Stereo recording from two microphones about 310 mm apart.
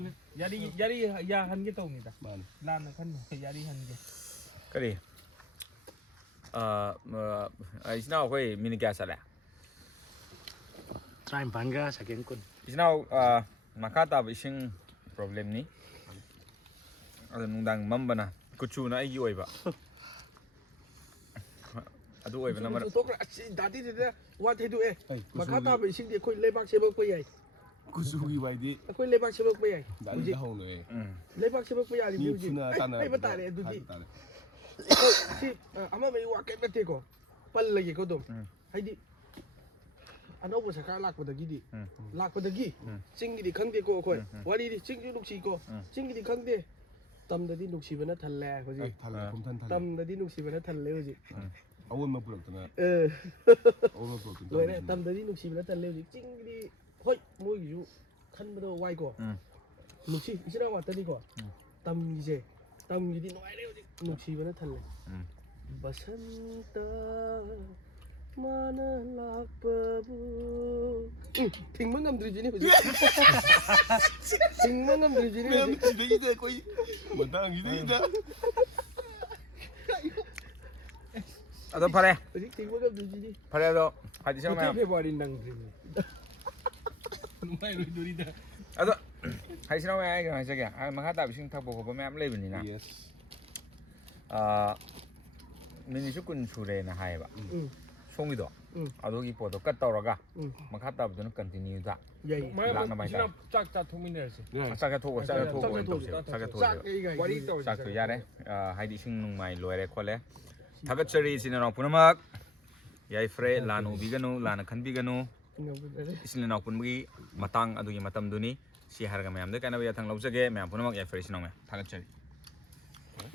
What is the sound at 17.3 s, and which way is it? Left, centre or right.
Speech, centre.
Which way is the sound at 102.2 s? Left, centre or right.
Right.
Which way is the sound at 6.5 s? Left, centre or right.
Centre.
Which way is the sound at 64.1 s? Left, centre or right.
Right.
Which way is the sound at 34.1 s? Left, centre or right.
Centre.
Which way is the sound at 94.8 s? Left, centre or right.
Centre.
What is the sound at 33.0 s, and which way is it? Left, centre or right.
Speech, right.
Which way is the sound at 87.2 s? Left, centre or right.
Right.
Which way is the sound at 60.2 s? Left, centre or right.
Right.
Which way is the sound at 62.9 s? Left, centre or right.
Right.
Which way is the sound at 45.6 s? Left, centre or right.
Centre.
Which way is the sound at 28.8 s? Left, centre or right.
Right.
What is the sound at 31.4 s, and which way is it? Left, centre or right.
Speech, right.